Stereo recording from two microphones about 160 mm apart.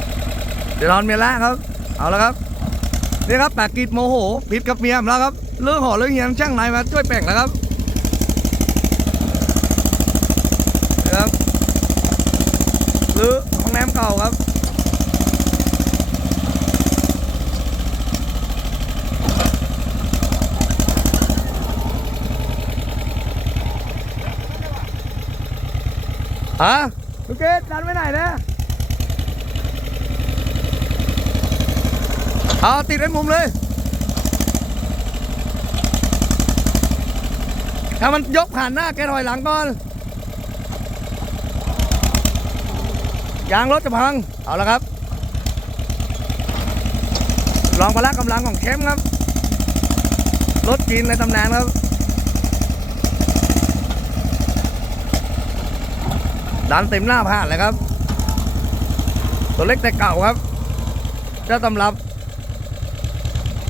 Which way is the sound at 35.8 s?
5° right (ahead or behind).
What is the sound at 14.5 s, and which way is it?
Vehicle, centre (ahead or behind).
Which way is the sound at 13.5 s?
10° right (ahead or behind).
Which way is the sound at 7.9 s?
55° right (ahead or behind).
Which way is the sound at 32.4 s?
5° left (ahead or behind).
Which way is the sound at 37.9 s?
5° left (ahead or behind).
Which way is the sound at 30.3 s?
35° right (ahead or behind).